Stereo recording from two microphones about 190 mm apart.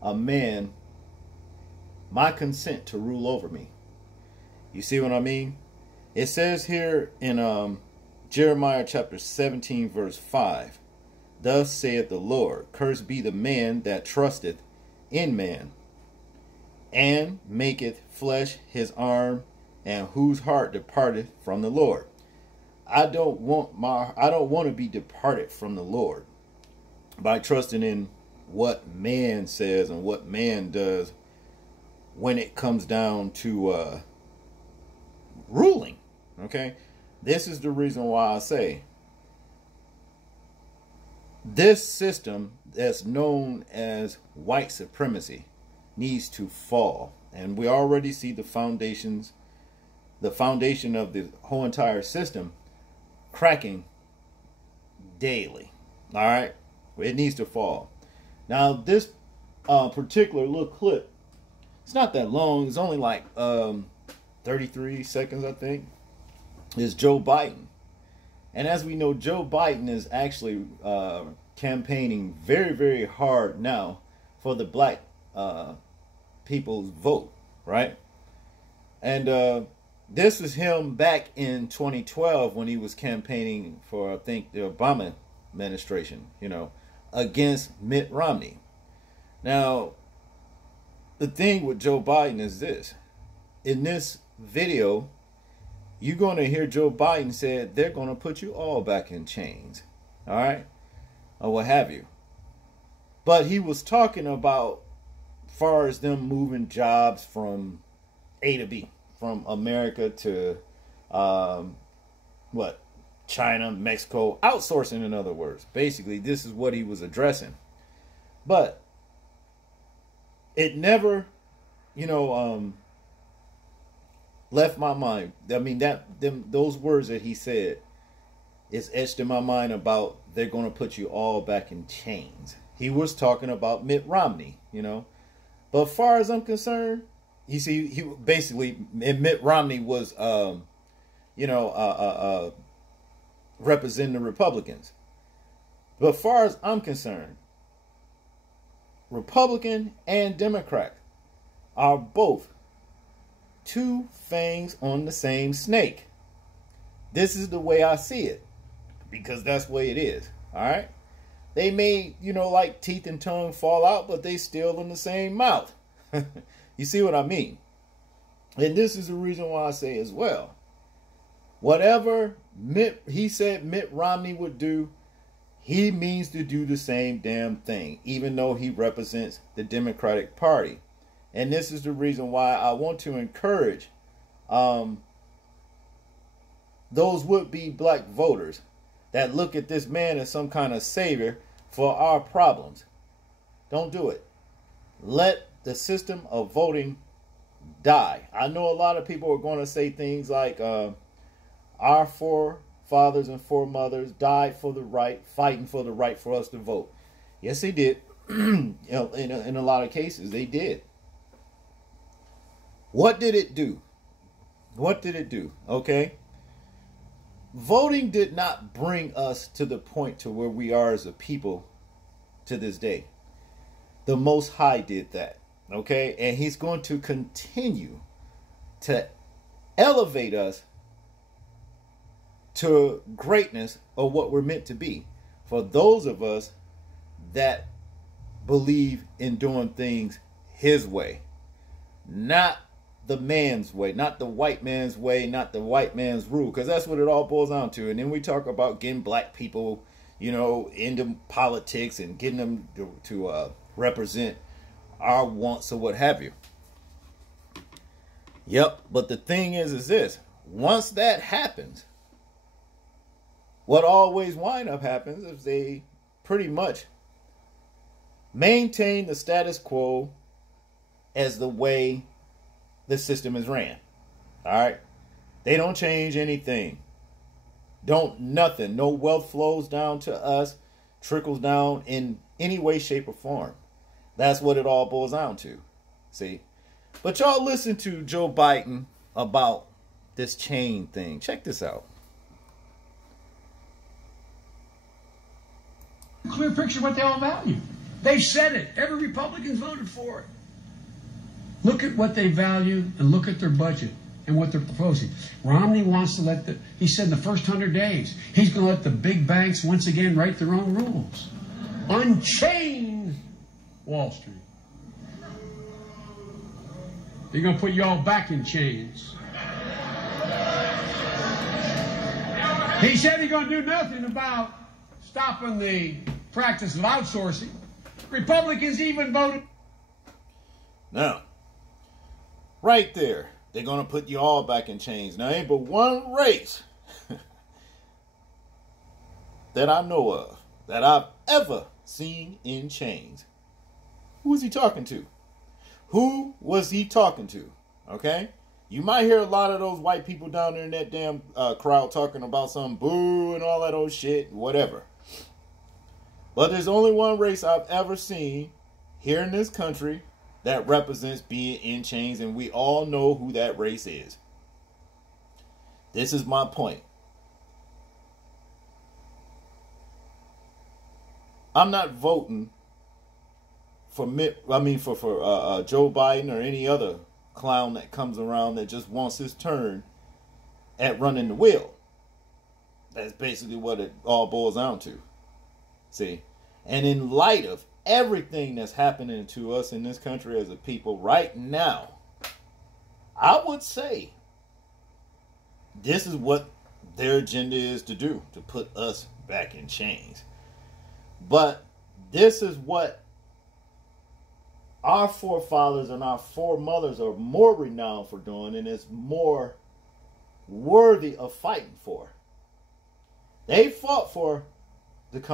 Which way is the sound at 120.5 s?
15° right (ahead or behind).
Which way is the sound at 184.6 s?
15° right (ahead or behind).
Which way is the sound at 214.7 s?
15° right (ahead or behind).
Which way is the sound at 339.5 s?
15° right (ahead or behind).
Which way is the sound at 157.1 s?
15° right (ahead or behind).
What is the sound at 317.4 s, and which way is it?
Speech, 15° left (ahead or behind).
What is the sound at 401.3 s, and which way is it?
Speech, 20° right (ahead or behind).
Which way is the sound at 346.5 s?
15° right (ahead or behind).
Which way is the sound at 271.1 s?
15° right (ahead or behind).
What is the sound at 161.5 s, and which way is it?
Speech, 15° right (ahead or behind).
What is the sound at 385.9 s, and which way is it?
Speech, 15° right (ahead or behind).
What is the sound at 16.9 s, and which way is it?
Speech, 10° right (ahead or behind).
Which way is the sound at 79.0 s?
15° right (ahead or behind).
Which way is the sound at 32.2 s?
10° right (ahead or behind).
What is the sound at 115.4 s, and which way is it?
Speech, 15° right (ahead or behind).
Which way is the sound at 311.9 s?
15° left (ahead or behind).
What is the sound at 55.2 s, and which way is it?
Speech, 10° right (ahead or behind).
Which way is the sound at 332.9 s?
15° right (ahead or behind).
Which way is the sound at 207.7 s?
10° right (ahead or behind).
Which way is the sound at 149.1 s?
15° right (ahead or behind).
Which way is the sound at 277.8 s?
15° right (ahead or behind).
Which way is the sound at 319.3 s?
15° left (ahead or behind).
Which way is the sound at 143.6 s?
15° right (ahead or behind).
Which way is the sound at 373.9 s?
20° right (ahead or behind).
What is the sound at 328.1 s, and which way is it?
A man's voice, 15° left (ahead or behind).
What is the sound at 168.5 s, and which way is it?
Speech, 15° right (ahead or behind).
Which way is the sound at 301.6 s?
15° left (ahead or behind).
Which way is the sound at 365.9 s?
15° right (ahead or behind).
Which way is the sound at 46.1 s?
15° right (ahead or behind).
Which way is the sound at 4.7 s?
10° right (ahead or behind).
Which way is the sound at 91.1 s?
15° right (ahead or behind).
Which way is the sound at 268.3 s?
15° right (ahead or behind).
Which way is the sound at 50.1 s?
15° right (ahead or behind).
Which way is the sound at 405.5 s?
20° right (ahead or behind).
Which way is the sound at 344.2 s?
20° right (ahead or behind).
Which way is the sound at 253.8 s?
20° right (ahead or behind).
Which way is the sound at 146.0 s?
15° right (ahead or behind).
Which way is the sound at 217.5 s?
15° right (ahead or behind).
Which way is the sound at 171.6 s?
15° right (ahead or behind).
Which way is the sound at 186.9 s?
15° right (ahead or behind).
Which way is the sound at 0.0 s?
20° right (ahead or behind).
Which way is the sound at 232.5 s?
20° right (ahead or behind).